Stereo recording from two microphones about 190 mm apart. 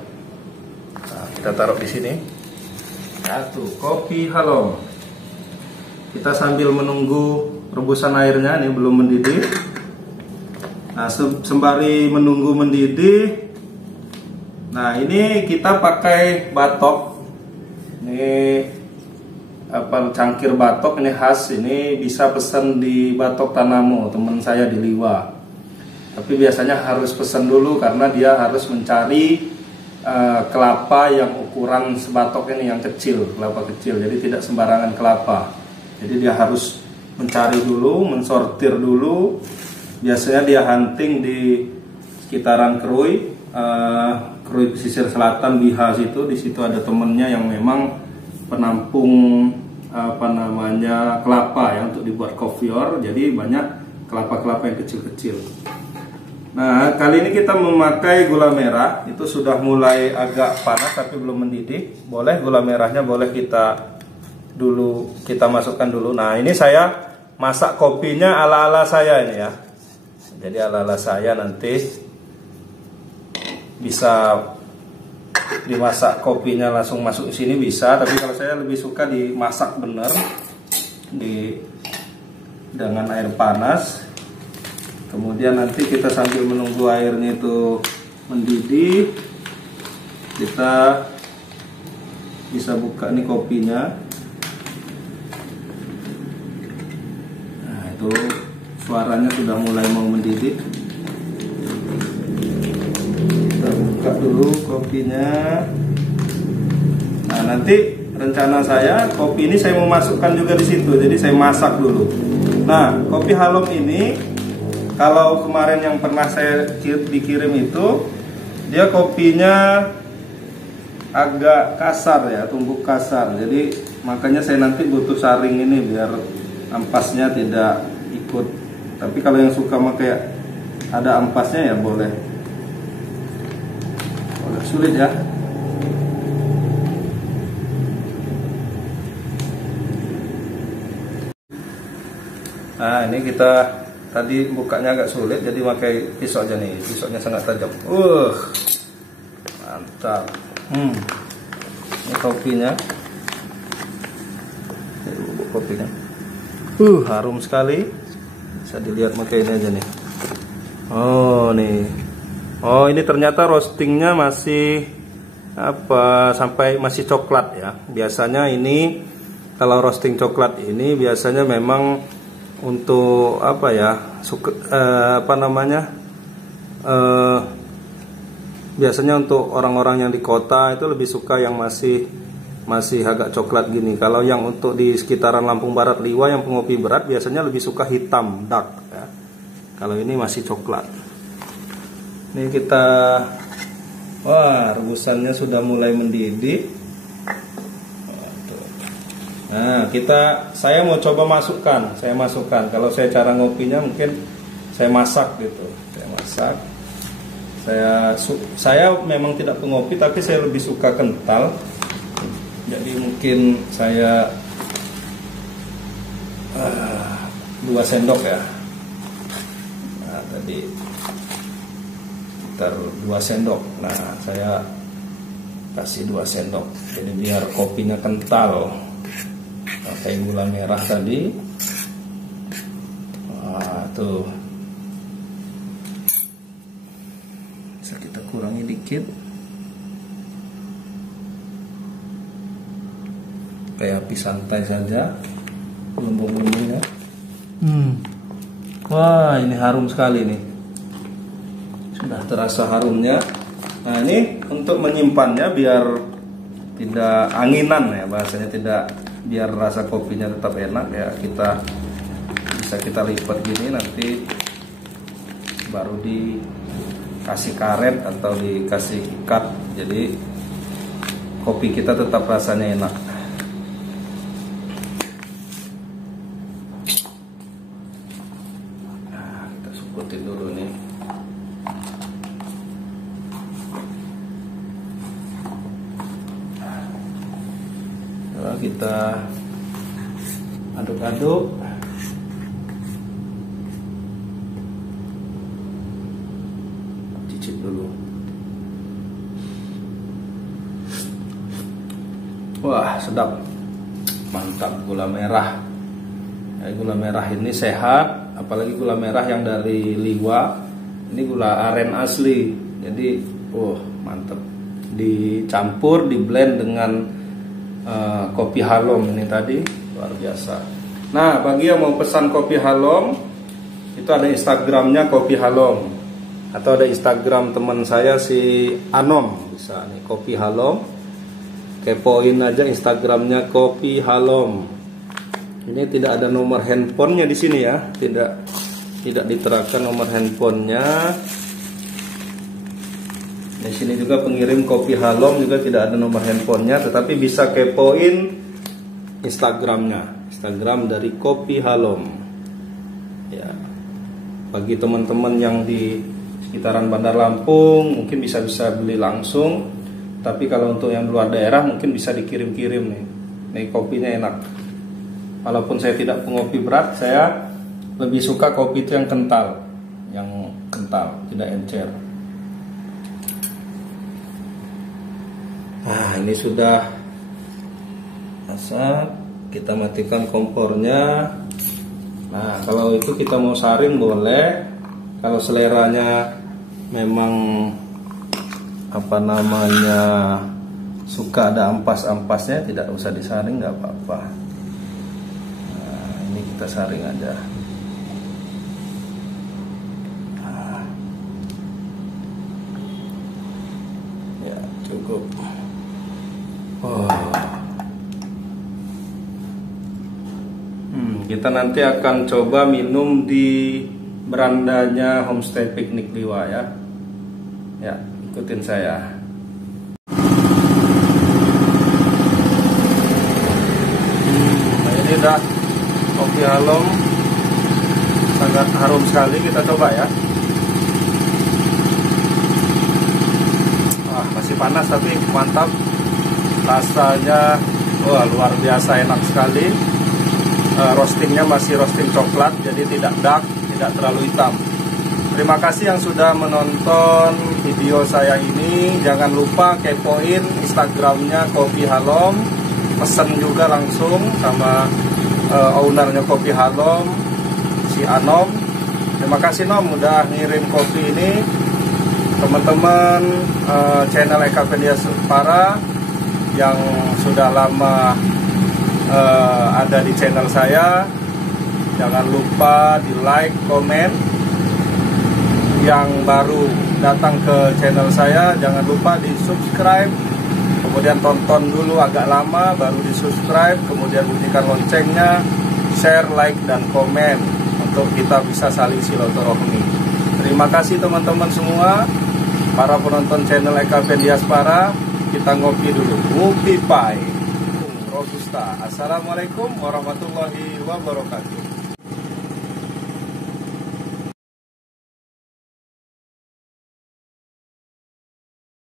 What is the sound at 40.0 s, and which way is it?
A man's voice, centre (ahead or behind).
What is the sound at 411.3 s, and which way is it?
A man's voice, centre (ahead or behind).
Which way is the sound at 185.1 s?
20° right (ahead or behind).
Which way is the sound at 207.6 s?
45° right (ahead or behind).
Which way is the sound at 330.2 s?
20° right (ahead or behind).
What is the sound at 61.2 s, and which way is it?
A man's voice, 10° left (ahead or behind).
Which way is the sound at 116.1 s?
Centre (ahead or behind).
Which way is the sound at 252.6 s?
30° right (ahead or behind).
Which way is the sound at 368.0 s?
25° right (ahead or behind).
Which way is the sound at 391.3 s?
20° right (ahead or behind).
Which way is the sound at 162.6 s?
10° right (ahead or behind).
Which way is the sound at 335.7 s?
25° right (ahead or behind).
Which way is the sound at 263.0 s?
5° right (ahead or behind).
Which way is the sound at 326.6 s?
15° right (ahead or behind).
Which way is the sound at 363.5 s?
Centre (ahead or behind).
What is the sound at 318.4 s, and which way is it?
A man's voice, centre (ahead or behind).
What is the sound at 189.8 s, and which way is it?
A man's voice, 10° right (ahead or behind).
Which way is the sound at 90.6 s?
Centre (ahead or behind).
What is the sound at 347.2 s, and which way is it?
Speech, 10° right (ahead or behind).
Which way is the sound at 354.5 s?
30° right (ahead or behind).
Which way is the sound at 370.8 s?
35° right (ahead or behind).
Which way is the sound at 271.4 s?
10° right (ahead or behind).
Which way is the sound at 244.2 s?
50° right (ahead or behind).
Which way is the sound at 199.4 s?
50° right (ahead or behind).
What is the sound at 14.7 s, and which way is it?
A man's voice, centre (ahead or behind).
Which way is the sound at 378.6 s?
55° right (ahead or behind).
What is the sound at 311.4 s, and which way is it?
A man's voice, 5° right (ahead or behind).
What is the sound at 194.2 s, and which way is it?
A man's voice, 45° right (ahead or behind).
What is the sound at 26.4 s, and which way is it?
A man's voice, centre (ahead or behind).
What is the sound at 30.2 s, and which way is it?
A man's voice, centre (ahead or behind).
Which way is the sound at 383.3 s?
30° right (ahead or behind).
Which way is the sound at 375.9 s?
40° right (ahead or behind).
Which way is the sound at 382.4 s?
30° right (ahead or behind).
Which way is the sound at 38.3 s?
5° left (ahead or behind).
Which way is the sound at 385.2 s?
35° right (ahead or behind).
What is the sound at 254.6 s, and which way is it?
A man's voice, 20° right (ahead or behind).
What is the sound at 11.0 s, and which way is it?
A man's voice, 5° left (ahead or behind).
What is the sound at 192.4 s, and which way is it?
A man's voice, 10° right (ahead or behind).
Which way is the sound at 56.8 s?
Centre (ahead or behind).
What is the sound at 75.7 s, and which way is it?
Speech, 5° left (ahead or behind).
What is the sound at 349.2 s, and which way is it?
A man's voice, 30° right (ahead or behind).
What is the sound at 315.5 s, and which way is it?
A man's voice, centre (ahead or behind).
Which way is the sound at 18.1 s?
Centre (ahead or behind).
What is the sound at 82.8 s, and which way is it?
Speech, 5° left (ahead or behind).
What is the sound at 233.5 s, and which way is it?
Mantra, 35° right (ahead or behind).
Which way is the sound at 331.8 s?
20° right (ahead or behind).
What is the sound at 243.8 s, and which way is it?
Speech, 65° right (ahead or behind).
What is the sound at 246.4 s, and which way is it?
Speech, 35° right (ahead or behind).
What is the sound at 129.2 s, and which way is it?
Speech, centre (ahead or behind).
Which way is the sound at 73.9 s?
Centre (ahead or behind).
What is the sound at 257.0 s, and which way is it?
A man's voice, 5° right (ahead or behind).